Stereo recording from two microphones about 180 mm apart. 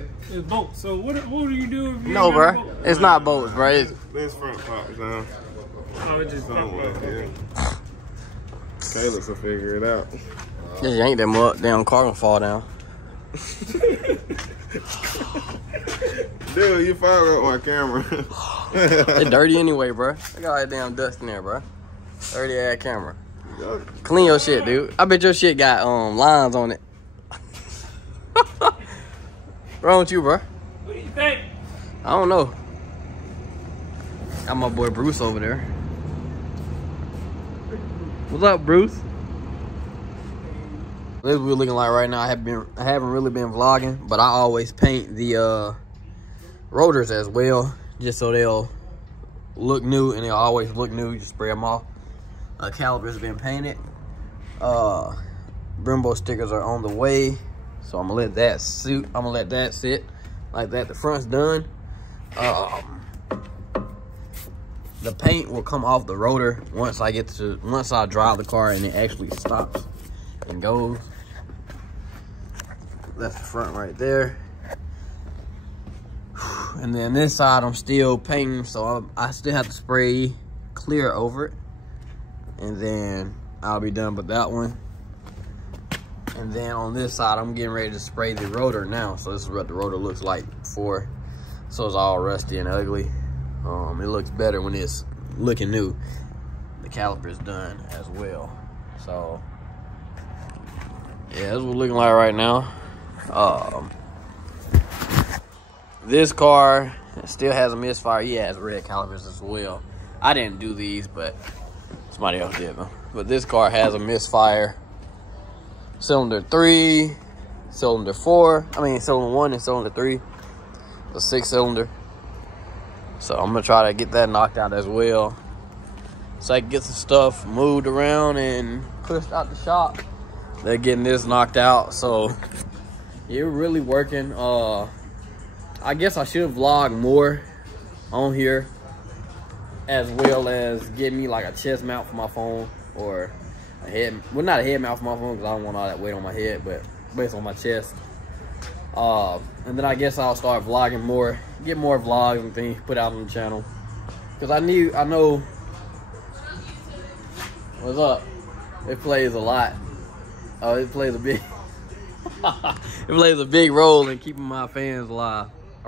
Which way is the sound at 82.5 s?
15° left (ahead or behind).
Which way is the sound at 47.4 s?
15° left (ahead or behind).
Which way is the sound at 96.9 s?
5° left (ahead or behind).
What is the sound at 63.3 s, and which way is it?
Music, centre (ahead or behind).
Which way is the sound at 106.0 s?
10° left (ahead or behind).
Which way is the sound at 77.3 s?
30° left (ahead or behind).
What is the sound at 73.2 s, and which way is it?
Speech, 20° left (ahead or behind).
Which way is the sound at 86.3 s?
20° left (ahead or behind).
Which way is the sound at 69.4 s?
Centre (ahead or behind).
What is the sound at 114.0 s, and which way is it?
Speech, 20° left (ahead or behind).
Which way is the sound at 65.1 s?
20° left (ahead or behind).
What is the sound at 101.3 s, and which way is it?
Speech, 5° left (ahead or behind).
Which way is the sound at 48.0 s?
40° left (ahead or behind).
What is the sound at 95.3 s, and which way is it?
Speech, 35° left (ahead or behind).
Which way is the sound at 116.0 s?
25° left (ahead or behind).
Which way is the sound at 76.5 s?
20° left (ahead or behind).